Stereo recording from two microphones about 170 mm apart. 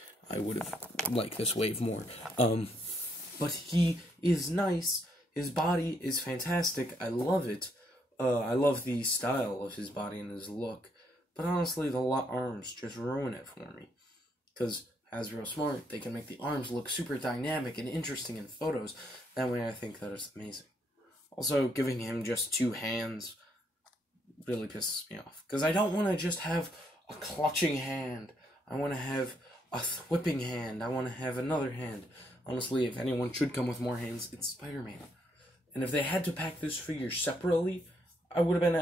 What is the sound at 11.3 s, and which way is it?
Speech, 5° left (ahead or behind).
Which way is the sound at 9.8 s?
30° left (ahead or behind).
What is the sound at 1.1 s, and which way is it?
Speech, 35° left (ahead or behind).